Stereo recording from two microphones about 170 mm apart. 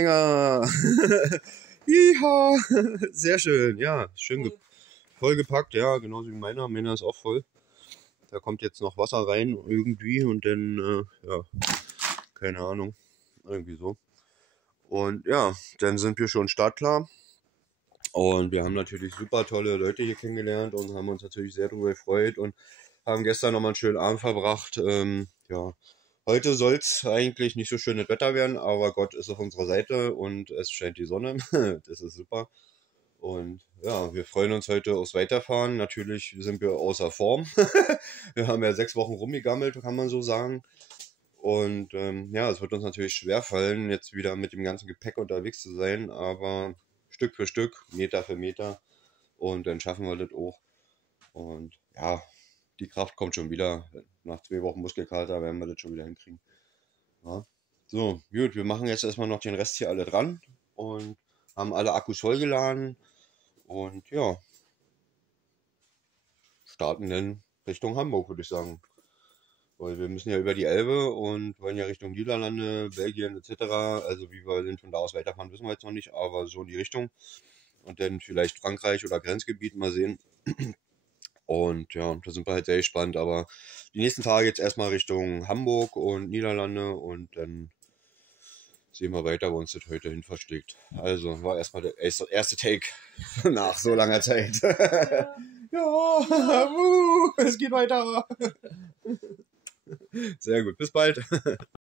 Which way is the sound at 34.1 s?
Centre (ahead or behind).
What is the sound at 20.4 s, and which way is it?
Speech, 25° left (ahead or behind).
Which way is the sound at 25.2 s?
20° left (ahead or behind).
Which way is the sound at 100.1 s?
10° left (ahead or behind).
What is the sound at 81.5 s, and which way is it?
Speech, 10° left (ahead or behind).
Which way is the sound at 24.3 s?
5° right (ahead or behind).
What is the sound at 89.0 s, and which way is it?
Speech, 10° left (ahead or behind).